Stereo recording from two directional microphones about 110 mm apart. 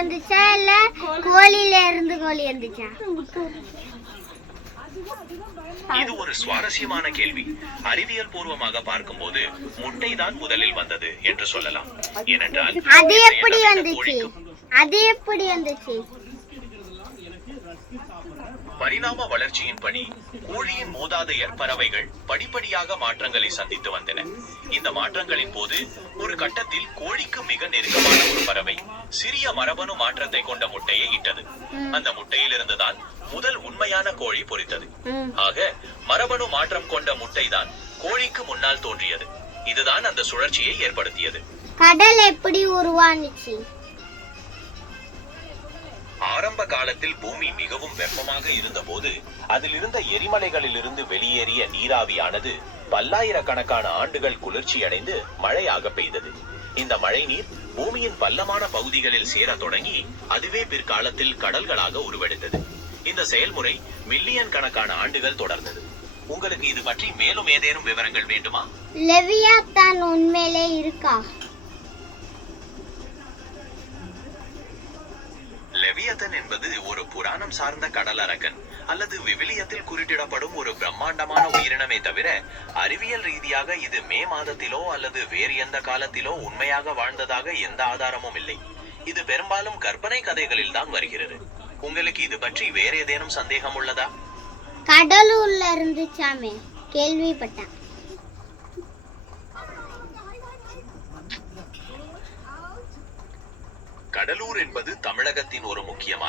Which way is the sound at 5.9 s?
5° right (ahead or behind).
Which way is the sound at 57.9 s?
30° left (ahead or behind).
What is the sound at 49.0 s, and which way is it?
Speech, 55° left (ahead or behind).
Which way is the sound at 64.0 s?
25° left (ahead or behind).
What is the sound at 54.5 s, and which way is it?
Speech, 35° left (ahead or behind).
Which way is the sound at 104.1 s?
10° left (ahead or behind).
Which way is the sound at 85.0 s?
5° right (ahead or behind).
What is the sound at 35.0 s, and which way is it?
A man's voice, 20° right (ahead or behind).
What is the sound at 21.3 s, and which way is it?
A man's voice, centre (ahead or behind).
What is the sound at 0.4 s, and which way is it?
Child singing, centre (ahead or behind).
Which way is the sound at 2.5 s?
15° right (ahead or behind).